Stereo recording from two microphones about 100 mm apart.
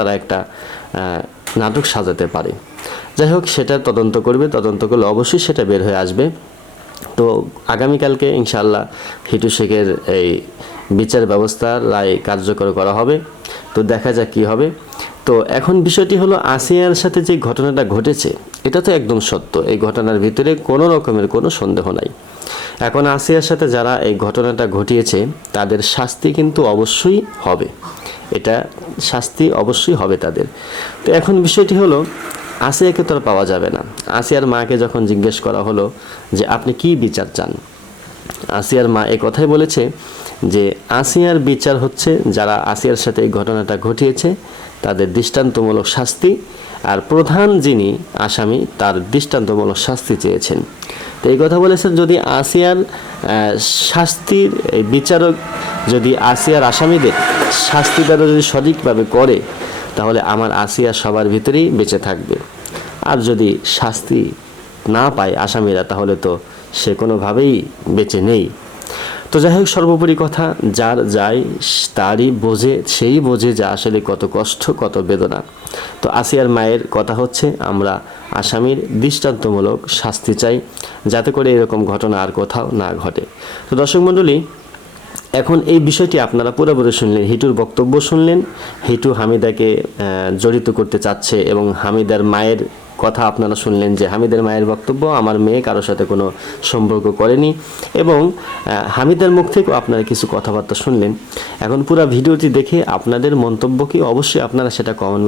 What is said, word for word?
তারা একটা নাটক সাজাতে পারে। যাই হোক, সেটা তদন্ত করবে, তদন্ত করলে অবশ্যই সেটা বের হয়ে আসবে। তো আগামীকালকে ইনশাআল্লাহ হিটু শেখের এই বিচার ব্যবস্থার রায় কার্যকর করা হবে। তো দেখা যাক কী হবে। তো এখন বিষয়টি হলো, আসিয়ার সাথে যে ঘটনাটা ঘটেছে এটা তো একদম সত্য, এই ঘটনার ভিতরে কোনো রকমের কোনো সন্দেহ নাই। এখন আসিয়ার সাথে যারা এই ঘটনাটা ঘটিয়েছে তাদের শাস্তি কিন্তু অবশ্যই হবে, এটা শাস্তি অবশ্যই হবে তাদের। তো এখন বিষয়টি হলো, আসিয়াকে তো আর পাওয়া যাবে না। আসিয়ার মাকে যখন জিজ্ঞেস করা হলো যে আপনি কি বিচার চান, আসিয়ার মা এই কথাই বলেছে যে আসিয়ার বিচার হচ্ছে যারা আসিয়ার সাথে এই ঘটনাটা ঘটিয়েছে তাদের দৃষ্টান্তমূলক শাস্তি, আর প্রধান যিনি আসামি তার দৃষ্টান্তমূলক শাস্তি চেয়েছেন। তো এই কথা বলেছেন, যদি আসিয়ার শাস্তির বিচারক যদি আসিয়ার আসামিদের শাস্তিটা যদি সঠিকভাবে করে তাহলে আমার আসিয়া সবার ভিতরেই বেঁচে থাকবে, আর যদি শাস্তি না পায় আসামিরা তাহলে তো সে কোনোভাবেই বেঁচে নেই। তো যাই হোক, সর্বোপরি কথা, যার যায় তারই বোঝে, সেই বোঝে যে আসলে কত কষ্ট, কত বেদনা। তো আসিয়ার মায়ের কথা হচ্ছে আমরা আসামির দৃষ্টান্তমূলক শাস্তি চাই, যাতে করে এরকম ঘটনা আর কোথাও না ঘটে। তো দর্শক মণ্ডলী, এখন এই বিষয়টি আপনারা পুরোপুরি শুনলেন, হিটুর বক্তব্য শুনলেন। হিটু হামিদাকে জড়িত করতে চাচ্ছে এবং হামিদার মায়ের কথা আপনারা শুনলেন যে হামিদার মায়ের বক্তব্য, আমার মেয়ে কারোর সাথে কোনো সম্পর্ক করেনি, এবং হামিদার মুখ থেকেও আপনারা কিছু কথাবার্তা শুনলেন। এখন পুরো ভিডিওটি দেখে আপনাদের মন্তব্য কি অবশ্যই আপনারা সেটা কমেন্ট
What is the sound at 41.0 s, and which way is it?
Speech, 40° left (ahead or behind).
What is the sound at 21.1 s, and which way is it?
Speech, 45° left (ahead or behind).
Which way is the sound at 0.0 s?
60° left (ahead or behind).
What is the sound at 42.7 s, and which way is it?
Speech, 40° left (ahead or behind).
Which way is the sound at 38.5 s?
45° left (ahead or behind).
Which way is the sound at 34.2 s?
45° left (ahead or behind).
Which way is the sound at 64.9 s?
60° left (ahead or behind).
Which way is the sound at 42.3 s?
50° left (ahead or behind).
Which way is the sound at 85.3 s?
50° left (ahead or behind).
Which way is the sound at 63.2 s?
40° left (ahead or behind).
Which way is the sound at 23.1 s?
40° left (ahead or behind).